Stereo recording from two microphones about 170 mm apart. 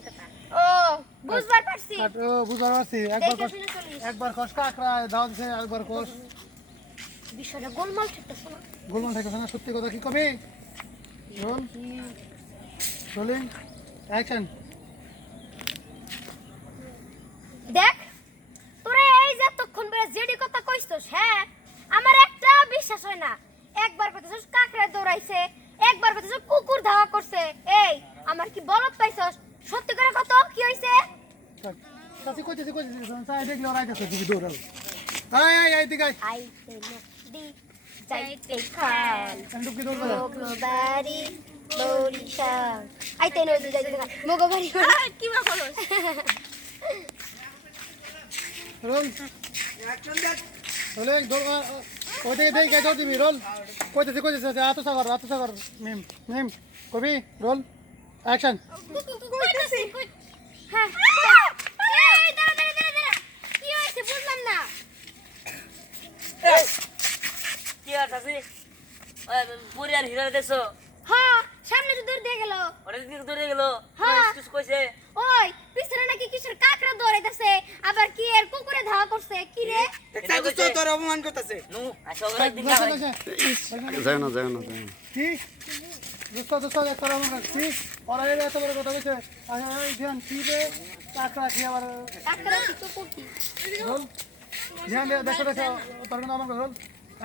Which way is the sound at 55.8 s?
20° right (ahead or behind).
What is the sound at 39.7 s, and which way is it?
Speech, 20° right (ahead or behind).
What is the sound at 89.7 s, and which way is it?
Speech, 20° right (ahead or behind).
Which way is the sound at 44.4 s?
25° right (ahead or behind).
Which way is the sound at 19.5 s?
10° right (ahead or behind).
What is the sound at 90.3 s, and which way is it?
Speech, 75° right (ahead or behind).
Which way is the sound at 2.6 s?
55° right (ahead or behind).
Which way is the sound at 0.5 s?
10° right (ahead or behind).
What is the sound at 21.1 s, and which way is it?
A child's voice, 10° right (ahead or behind).